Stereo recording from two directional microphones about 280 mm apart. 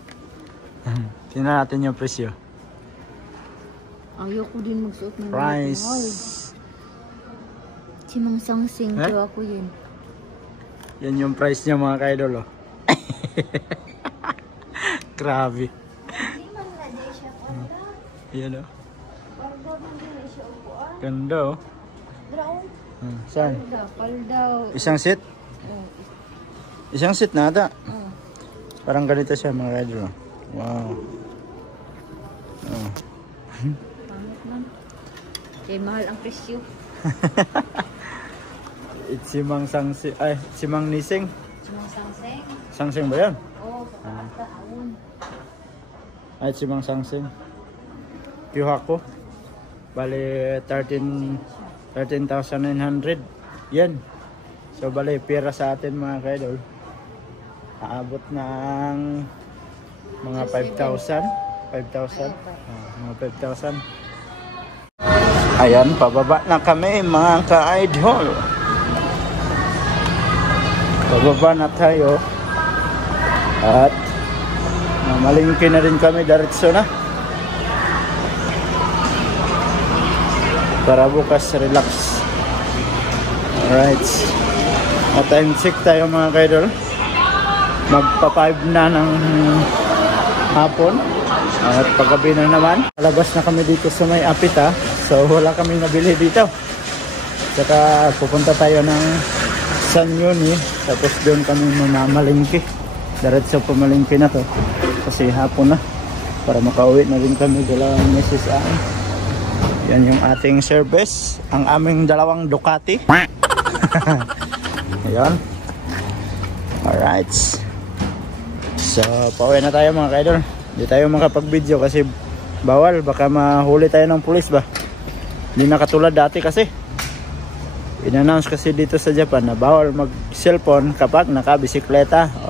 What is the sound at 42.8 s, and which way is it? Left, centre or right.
Speech, centre.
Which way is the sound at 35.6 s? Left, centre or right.
Right.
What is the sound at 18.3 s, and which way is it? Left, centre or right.
Speech, centre.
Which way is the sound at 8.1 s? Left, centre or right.
Right.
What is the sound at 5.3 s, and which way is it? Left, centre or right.
Speech, centre.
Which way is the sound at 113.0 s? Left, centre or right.
Centre.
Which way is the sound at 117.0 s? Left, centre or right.
Centre.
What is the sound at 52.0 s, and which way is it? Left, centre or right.
A man's voice, centre.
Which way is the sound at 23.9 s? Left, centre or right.
Right.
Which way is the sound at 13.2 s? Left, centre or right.
Centre.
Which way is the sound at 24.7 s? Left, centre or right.
Centre.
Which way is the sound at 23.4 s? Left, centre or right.
Centre.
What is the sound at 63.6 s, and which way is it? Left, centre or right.
A man's voice, centre.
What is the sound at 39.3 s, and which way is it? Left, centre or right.
Speech, centre.